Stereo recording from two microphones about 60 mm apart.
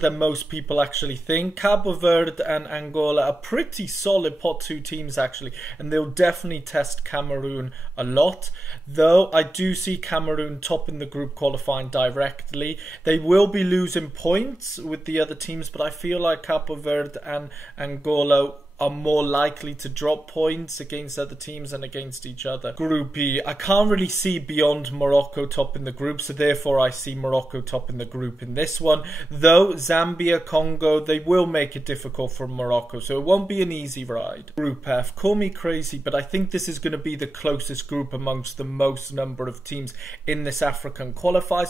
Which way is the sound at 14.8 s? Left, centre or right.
Centre.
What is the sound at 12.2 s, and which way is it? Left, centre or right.
Speech, centre.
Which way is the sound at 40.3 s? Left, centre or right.
Centre.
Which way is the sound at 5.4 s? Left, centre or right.
Centre.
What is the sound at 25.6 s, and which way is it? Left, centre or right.
Speech, left.